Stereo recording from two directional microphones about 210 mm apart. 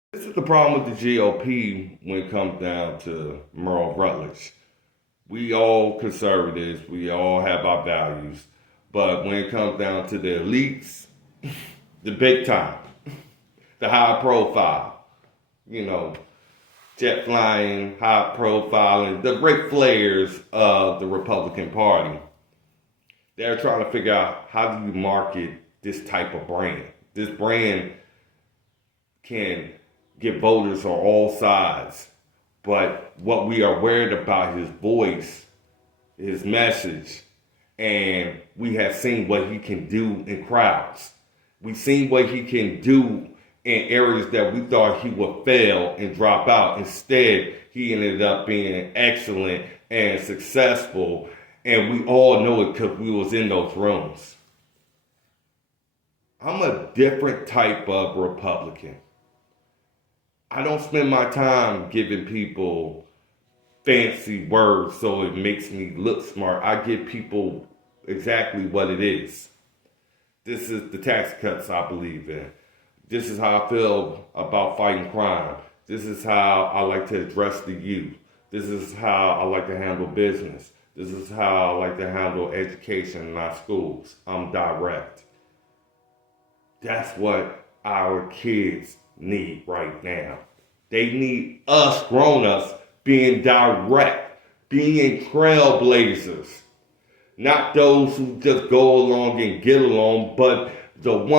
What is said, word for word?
This is the problem with the G O P when it comes down to Merle Rutledge. We all conservatives, we all have our values, but when it comes down to the elites, the big time, the high profile, you know, jet flying, high profiling, the Ric Flairs of the Republican Party, they're trying to figure out how do you market this type of brand. This brand can get voters on all sides. But what we are worried about his voice, his message, and we have seen what he can do in crowds. We've seen what he can do in areas that we thought he would fail and drop out. Instead, he ended up being excellent and successful, and we all know it because we was in those rooms. I'm a different type of Republican. I don't spend my time giving people fancy words so it makes me look smart. I give people exactly what it is. This is the tax cuts I believe in. This is how I feel about fighting crime. This is how I like to address the youth. This is how I like to handle business. This is how I like to handle education in our schools. I'm direct. That's what our kids need right now. They need us grown-ups being direct, being trailblazers. Not those who just go along and get along, but the ones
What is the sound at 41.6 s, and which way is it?
Speech, 40° right (ahead or behind).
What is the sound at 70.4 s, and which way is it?
Speech, 40° right (ahead or behind).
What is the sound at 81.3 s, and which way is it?
Speech, 35° right (ahead or behind).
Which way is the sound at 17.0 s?
35° right (ahead or behind).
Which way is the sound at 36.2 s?
40° right (ahead or behind).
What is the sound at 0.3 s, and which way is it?
Speech, 40° right (ahead or behind).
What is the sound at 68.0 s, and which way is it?
Speech, 35° right (ahead or behind).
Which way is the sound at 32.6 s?
35° right (ahead or behind).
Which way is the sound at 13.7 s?
40° right (ahead or behind).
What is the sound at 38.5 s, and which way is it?
Speech, 40° right (ahead or behind).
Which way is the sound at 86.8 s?
35° right (ahead or behind).